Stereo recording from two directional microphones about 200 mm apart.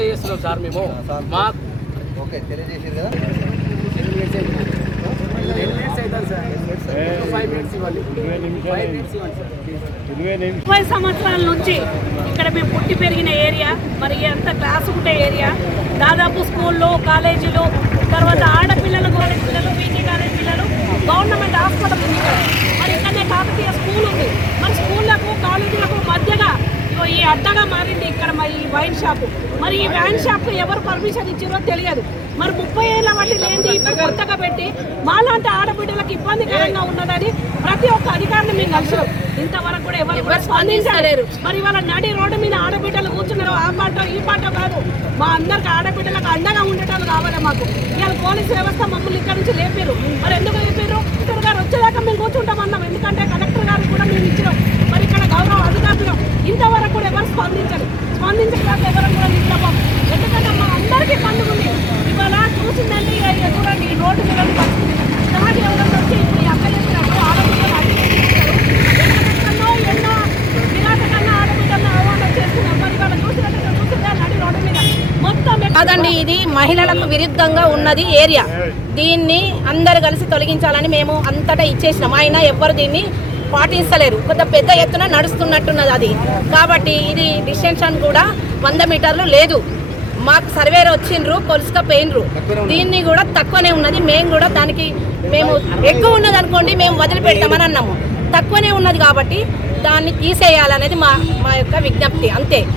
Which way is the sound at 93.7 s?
10° right (ahead or behind).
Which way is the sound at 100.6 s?
5° right (ahead or behind).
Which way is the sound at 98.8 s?
30° right (ahead or behind).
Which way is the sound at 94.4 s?
30° right (ahead or behind).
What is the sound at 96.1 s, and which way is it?
Speech, 30° right (ahead or behind).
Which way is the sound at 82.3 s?
30° right (ahead or behind).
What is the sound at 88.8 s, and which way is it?
Speech, 30° right (ahead or behind).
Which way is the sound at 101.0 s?
30° right (ahead or behind).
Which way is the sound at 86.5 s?
5° right (ahead or behind).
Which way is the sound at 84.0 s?
Centre (ahead or behind).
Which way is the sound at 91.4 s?
25° right (ahead or behind).